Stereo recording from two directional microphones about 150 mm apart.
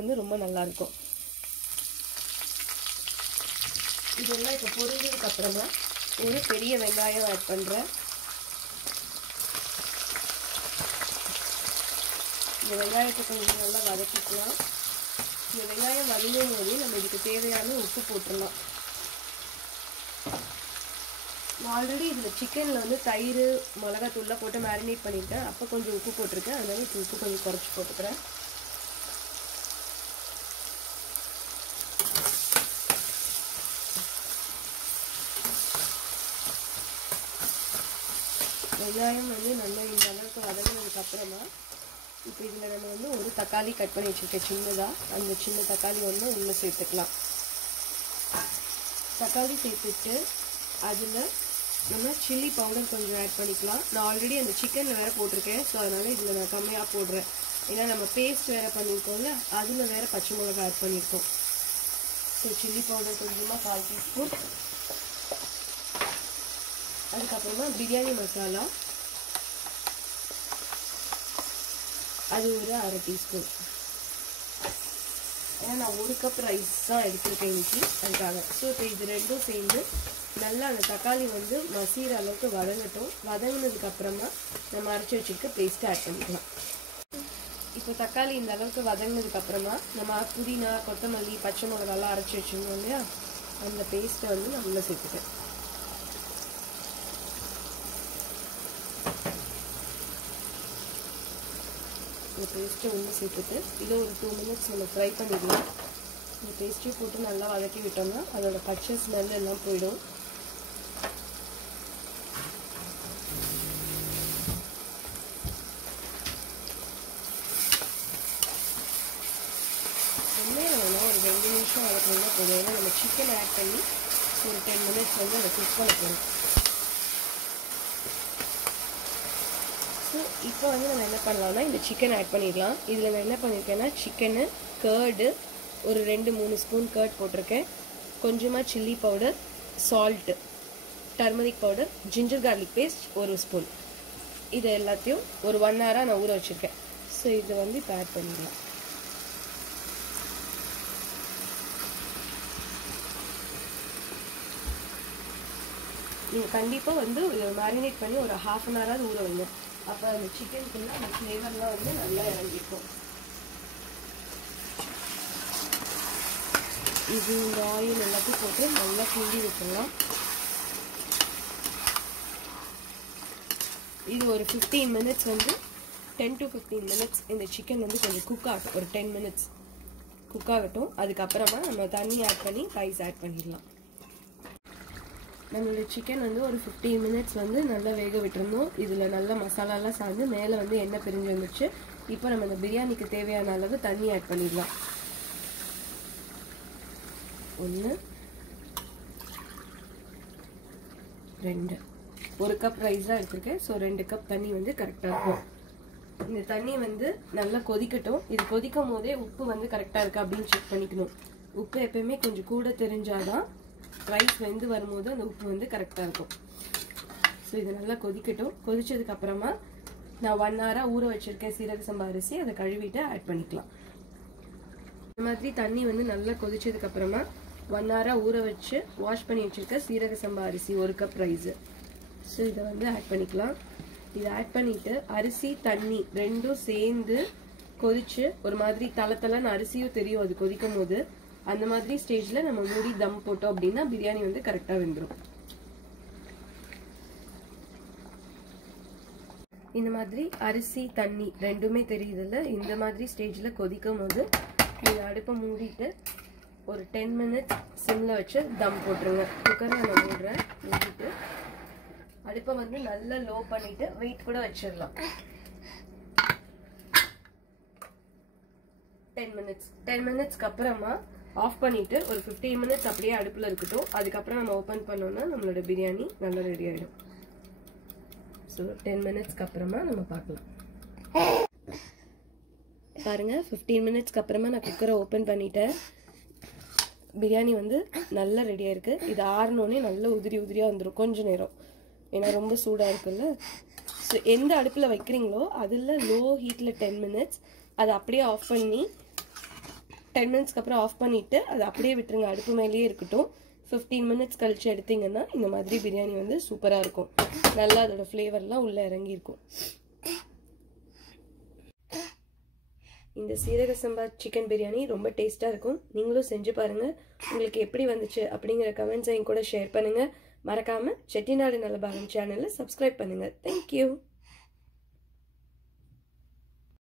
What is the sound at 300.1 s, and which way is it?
A woman's voice, 55° right (ahead or behind).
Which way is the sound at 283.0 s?
50° right (ahead or behind).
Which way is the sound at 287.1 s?
50° right (ahead or behind).